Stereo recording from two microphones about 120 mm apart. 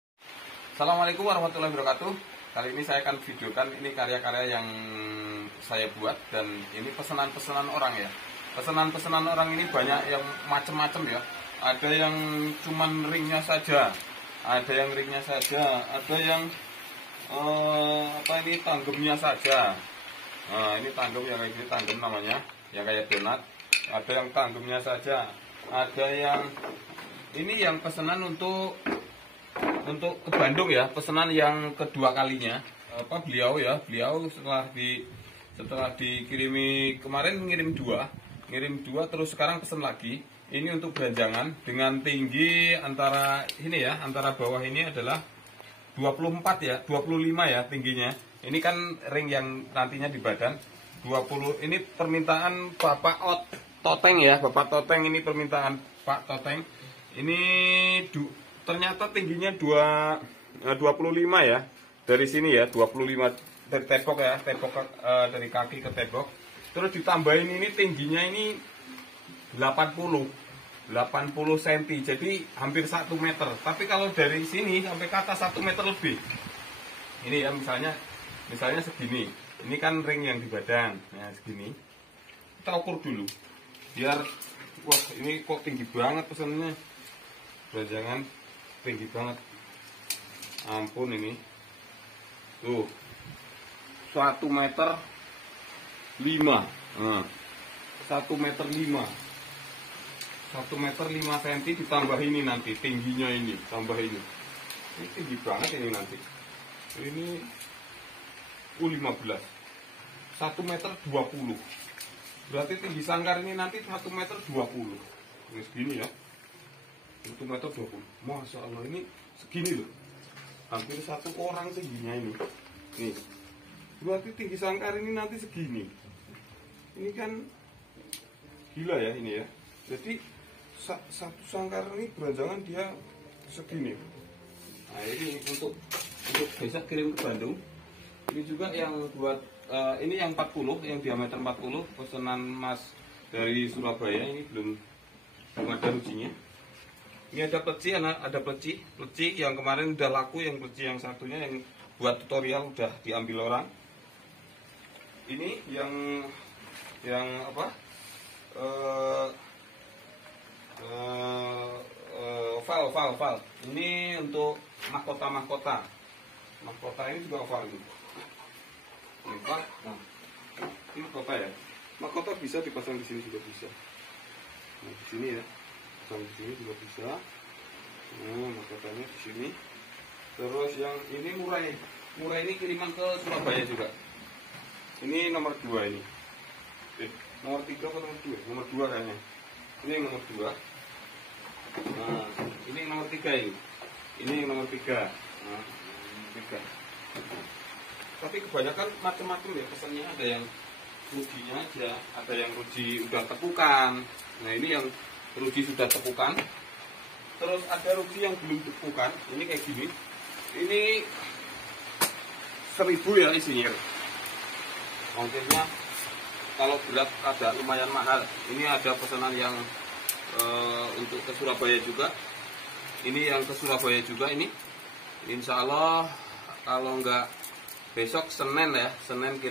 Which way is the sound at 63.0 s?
15° right (ahead or behind).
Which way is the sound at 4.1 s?
25° right (ahead or behind).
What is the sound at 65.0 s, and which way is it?
Speech, 10° right (ahead or behind).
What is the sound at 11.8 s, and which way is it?
A man's voice, 30° right (ahead or behind).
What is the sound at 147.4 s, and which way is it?
A man's voice, 5° right (ahead or behind).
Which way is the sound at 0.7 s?
25° right (ahead or behind).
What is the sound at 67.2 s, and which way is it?
Speech, 15° right (ahead or behind).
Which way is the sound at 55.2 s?
10° right (ahead or behind).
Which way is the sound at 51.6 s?
5° right (ahead or behind).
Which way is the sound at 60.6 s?
25° right (ahead or behind).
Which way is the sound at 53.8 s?
40° right (ahead or behind).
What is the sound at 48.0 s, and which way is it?
Speech, centre (ahead or behind).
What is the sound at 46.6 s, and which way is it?
Speech, 10° right (ahead or behind).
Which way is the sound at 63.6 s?
30° right (ahead or behind).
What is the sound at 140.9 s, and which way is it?
A man's voice, 15° left (ahead or behind).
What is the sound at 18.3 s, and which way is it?
A man's voice, 30° right (ahead or behind).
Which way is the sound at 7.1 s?
25° right (ahead or behind).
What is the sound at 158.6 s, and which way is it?
Mantra, 15° right (ahead or behind).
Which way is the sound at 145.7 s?
Centre (ahead or behind).